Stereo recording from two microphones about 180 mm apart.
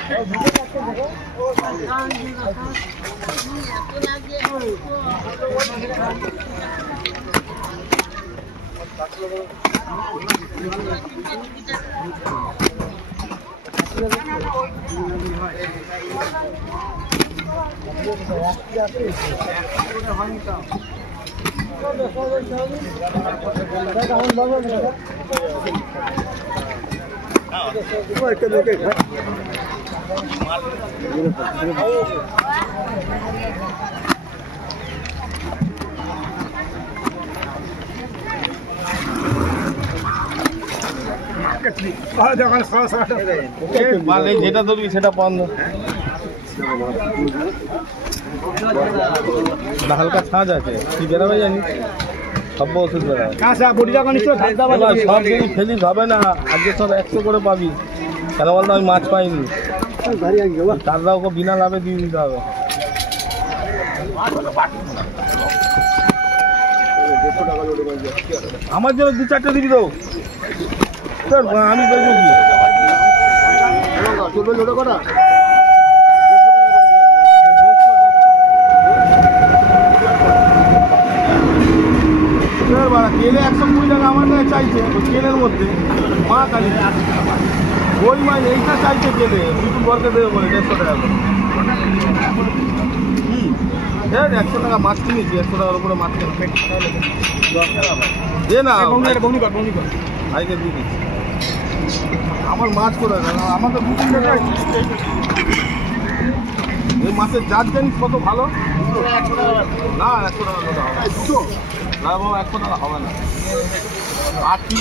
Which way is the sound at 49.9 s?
35° right (ahead or behind).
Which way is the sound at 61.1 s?
35° right (ahead or behind).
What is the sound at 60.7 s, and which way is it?
Speech, 25° right (ahead or behind).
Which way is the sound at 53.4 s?
45° left (ahead or behind).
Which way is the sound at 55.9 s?
35° right (ahead or behind).